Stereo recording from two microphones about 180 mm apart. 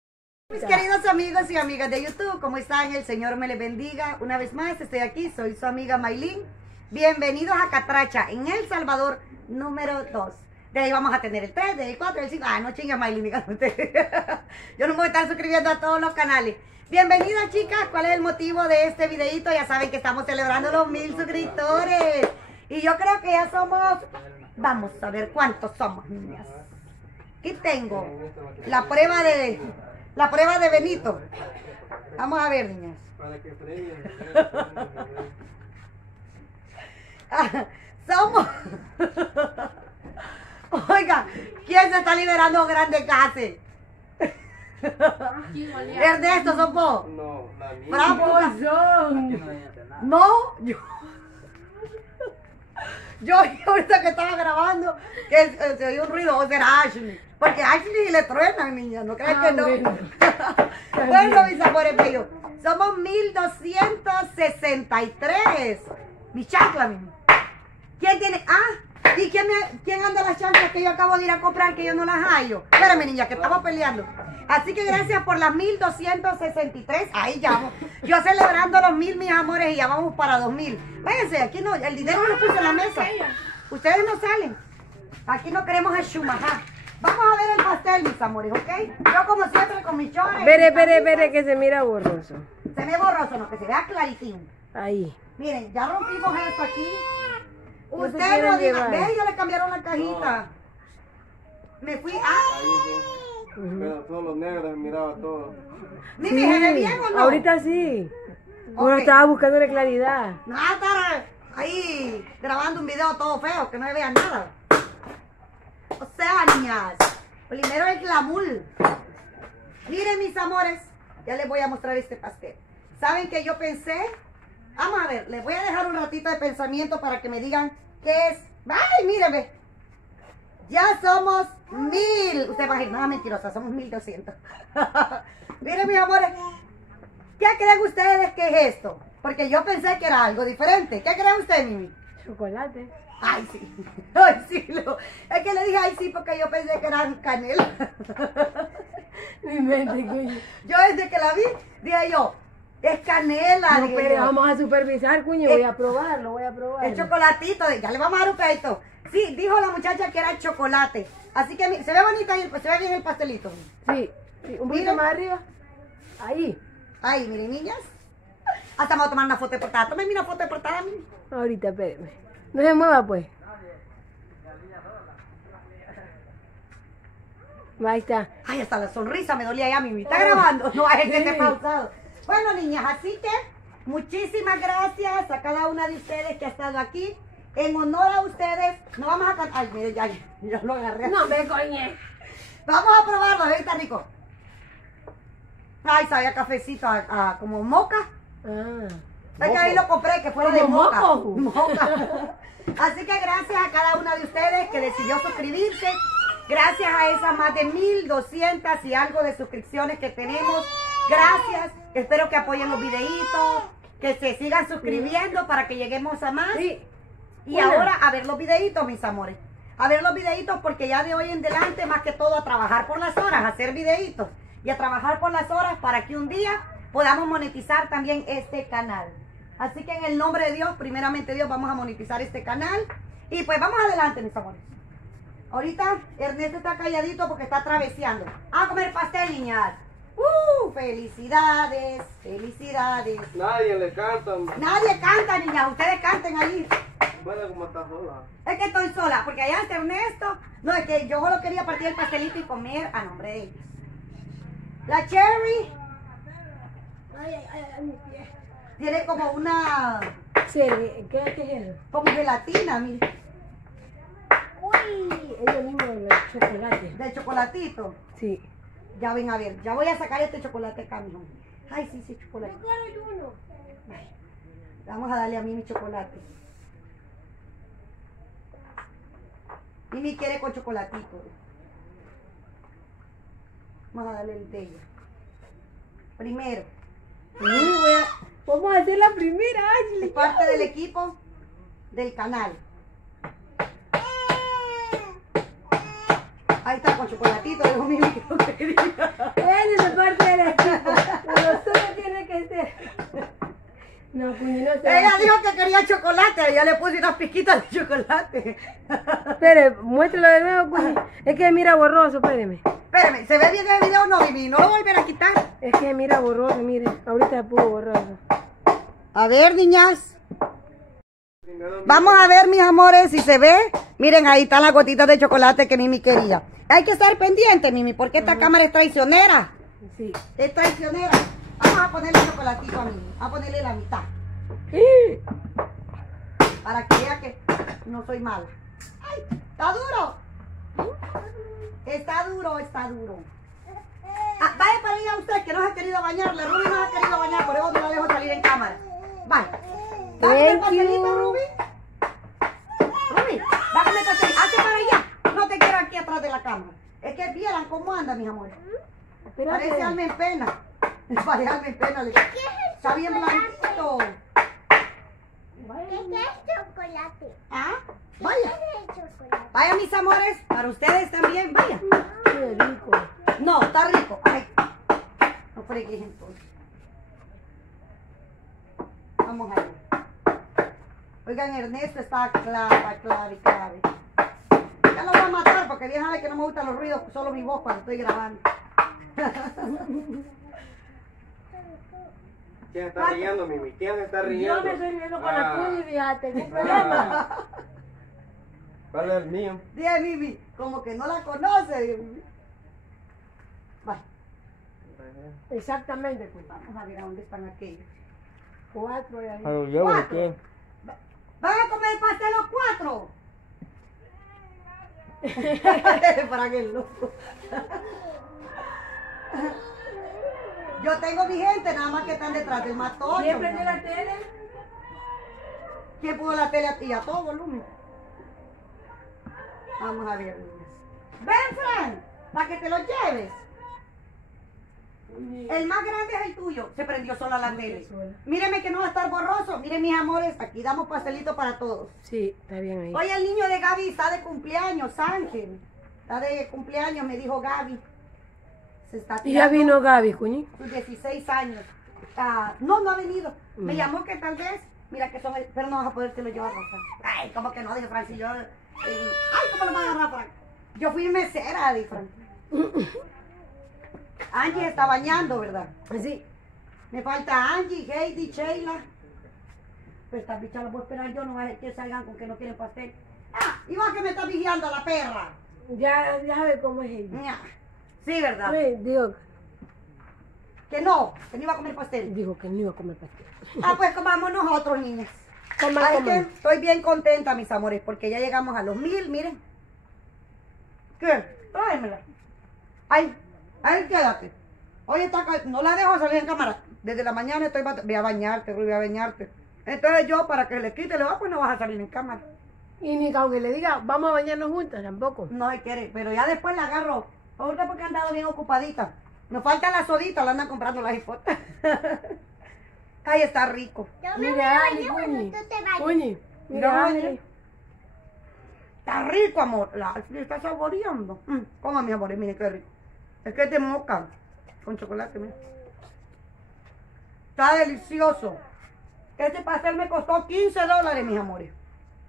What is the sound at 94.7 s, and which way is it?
A woman's voice, centre (ahead or behind).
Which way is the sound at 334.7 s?
5° right (ahead or behind).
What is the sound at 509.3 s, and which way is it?
A woman's voice, 10° left (ahead or behind).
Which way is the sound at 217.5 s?
10° left (ahead or behind).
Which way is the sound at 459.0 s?
30° left (ahead or behind).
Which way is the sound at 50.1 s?
5° right (ahead or behind).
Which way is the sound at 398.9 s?
20° right (ahead or behind).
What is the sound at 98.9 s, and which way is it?
A woman's voice, 15° left (ahead or behind).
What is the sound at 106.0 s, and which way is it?
A woman's voice, 10° left (ahead or behind).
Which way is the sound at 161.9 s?
20° left (ahead or behind).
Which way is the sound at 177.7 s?
Centre (ahead or behind).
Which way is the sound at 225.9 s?
10° left (ahead or behind).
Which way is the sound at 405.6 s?
10° left (ahead or behind).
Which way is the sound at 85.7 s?
5° right (ahead or behind).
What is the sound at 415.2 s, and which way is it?
A man's voice, centre (ahead or behind).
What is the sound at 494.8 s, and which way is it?
A man's voice, 35° right (ahead or behind).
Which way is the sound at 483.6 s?
5° left (ahead or behind).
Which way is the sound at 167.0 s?
20° left (ahead or behind).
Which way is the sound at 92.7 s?
Centre (ahead or behind).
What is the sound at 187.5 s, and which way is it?
Speech, 10° left (ahead or behind).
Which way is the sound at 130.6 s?
20° left (ahead or behind).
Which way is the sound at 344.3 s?
10° left (ahead or behind).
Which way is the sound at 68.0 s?
10° right (ahead or behind).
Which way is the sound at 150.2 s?
20° left (ahead or behind).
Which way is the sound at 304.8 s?
15° left (ahead or behind).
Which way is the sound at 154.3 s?
45° right (ahead or behind).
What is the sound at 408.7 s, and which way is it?
A child's voice, 15° left (ahead or behind).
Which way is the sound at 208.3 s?
10° left (ahead or behind).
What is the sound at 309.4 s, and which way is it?
Speech, 5° right (ahead or behind).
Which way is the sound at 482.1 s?
25° right (ahead or behind).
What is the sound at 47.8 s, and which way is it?
Speech, 5° right (ahead or behind).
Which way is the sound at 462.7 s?
20° right (ahead or behind).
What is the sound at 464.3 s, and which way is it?
A woman's voice, 10° left (ahead or behind).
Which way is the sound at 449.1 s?
5° right (ahead or behind).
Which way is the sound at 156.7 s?
10° left (ahead or behind).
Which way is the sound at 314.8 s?
70° left (ahead or behind).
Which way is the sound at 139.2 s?
15° left (ahead or behind).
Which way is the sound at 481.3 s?
Centre (ahead or behind).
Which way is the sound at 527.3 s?
5° left (ahead or behind).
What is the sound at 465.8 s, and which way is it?
A woman's voice, 10° right (ahead or behind).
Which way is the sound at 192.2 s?
15° left (ahead or behind).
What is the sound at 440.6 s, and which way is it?
A woman's voice, 5° left (ahead or behind).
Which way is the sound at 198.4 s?
20° right (ahead or behind).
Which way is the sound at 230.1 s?
10° left (ahead or behind).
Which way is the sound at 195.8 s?
15° left (ahead or behind).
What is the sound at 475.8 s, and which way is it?
Speech, 60° right (ahead or behind).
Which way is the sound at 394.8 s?
5° left (ahead or behind).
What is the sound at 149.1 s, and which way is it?
Speech, 15° right (ahead or behind).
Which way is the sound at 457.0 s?
10° left (ahead or behind).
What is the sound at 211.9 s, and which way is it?
A woman's voice, 10° left (ahead or behind).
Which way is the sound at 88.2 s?
Centre (ahead or behind).